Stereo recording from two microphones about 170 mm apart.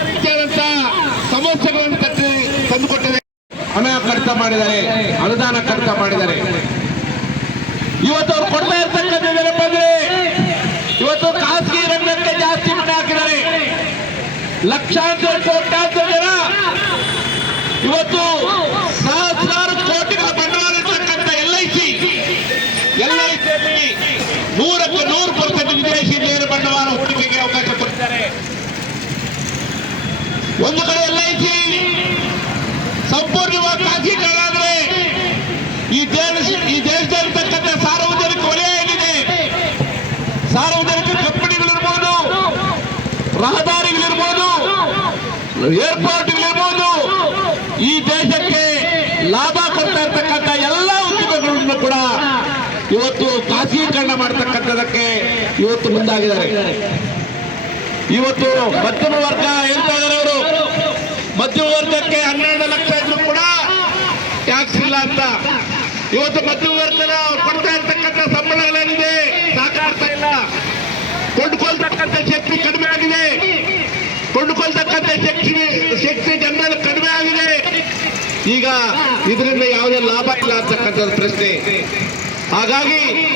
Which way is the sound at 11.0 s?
10° right (ahead or behind).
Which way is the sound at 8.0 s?
10° right (ahead or behind).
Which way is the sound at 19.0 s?
5° right (ahead or behind).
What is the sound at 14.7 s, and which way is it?
A man's voice, 10° right (ahead or behind).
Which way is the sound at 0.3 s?
35° right (ahead or behind).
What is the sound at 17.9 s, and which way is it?
A man's voice, 10° right (ahead or behind).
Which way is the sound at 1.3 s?
35° right (ahead or behind).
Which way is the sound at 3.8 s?
10° right (ahead or behind).